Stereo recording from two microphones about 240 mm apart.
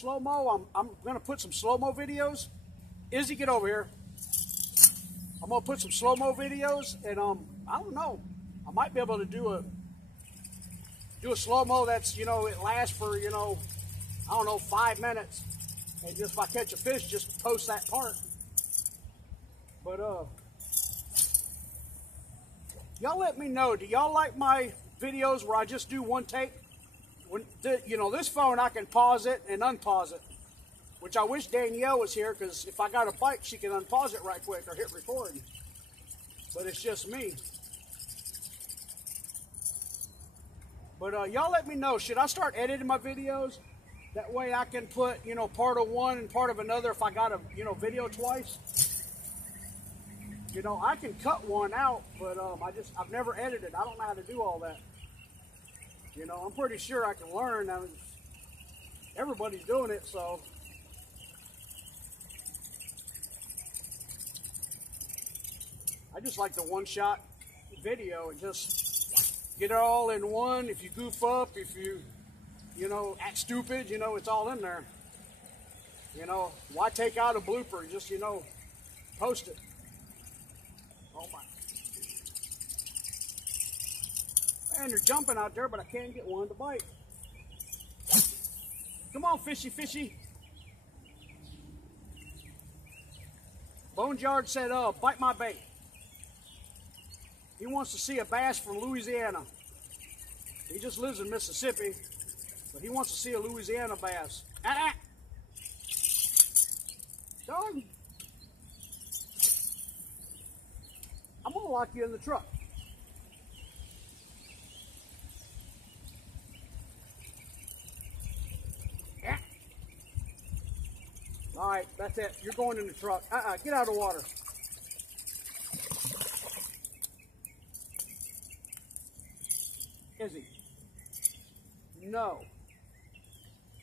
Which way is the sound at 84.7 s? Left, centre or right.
Centre.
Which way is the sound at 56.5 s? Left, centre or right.
Centre.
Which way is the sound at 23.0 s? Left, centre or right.
Centre.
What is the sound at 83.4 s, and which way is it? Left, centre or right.
Jingle bell, left.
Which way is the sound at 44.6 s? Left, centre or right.
Centre.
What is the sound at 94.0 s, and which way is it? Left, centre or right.
Speech, centre.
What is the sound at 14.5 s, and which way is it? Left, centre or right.
Speech, centre.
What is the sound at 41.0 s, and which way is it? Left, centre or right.
Speech, centre.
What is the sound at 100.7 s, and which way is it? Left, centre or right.
Speech, centre.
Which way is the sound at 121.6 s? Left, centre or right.
Centre.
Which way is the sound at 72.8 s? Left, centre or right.
Centre.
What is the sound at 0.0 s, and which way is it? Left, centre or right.
Speech, centre.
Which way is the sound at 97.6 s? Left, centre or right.
Centre.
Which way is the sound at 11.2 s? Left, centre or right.
Centre.